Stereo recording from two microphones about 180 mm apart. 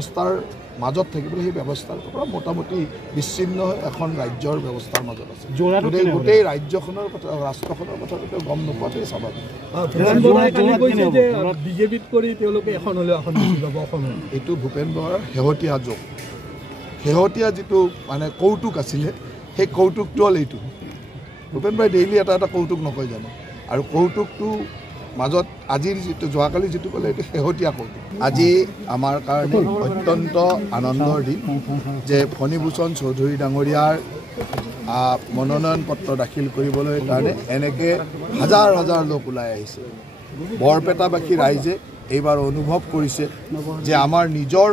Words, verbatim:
ব্যৱস্থাৰ মাজত থাকিবলৈ সেই ব্যৱস্থাৰ পৰা মোটামুটি বিচ্ছিন্ন হৈ এখন ৰাজ্যৰ ব্যৱস্থাৰ মাজত আছে গোটেই ৰাজ্যখনৰ কথা ৰাষ্ট্ৰখনৰ কথা গম নোপোৱাটোৱেই স্বাভাৱিক বিজেপিত কৰি তেওঁলোকে এখন হ'লেও এখন যাব অসমত এইটো ভূপেন বৰাৰ শেহতীয়া যোগ শেহতীয়া যিটো মানে কৌতুক আছিলে সেই কৌতুকটো হ'ল এইটো ভূপেন বৰাই ডেইলি এটা এটা কৌতুক নকয় জানো আৰু কৌতুকটো মাজত আজিৰ যিটো যোৱাকালি যিটো ক'লে এইটো শেহতীয়া কৌতুক আজি আমাৰ কাৰণে অত্যন্ত আনন্দৰ দিন যে ফণীভূষণ চৌধুৰী ডাঙৰীয়াৰ মনোনয়ন পত্ৰ দাখিল কৰিবলৈ কাৰণে এনেকৈ হাজাৰ হাজাৰ লোক ওলাই আহিছে বৰপেটাবাসী ৰাইজে এইবাৰ অনুভৱ কৰিছে যে আমাৰ নিজৰ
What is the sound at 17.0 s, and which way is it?
Speech, 5° left (ahead or behind).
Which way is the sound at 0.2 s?
Centre (ahead or behind).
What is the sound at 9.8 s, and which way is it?
Speech, 35° right (ahead or behind).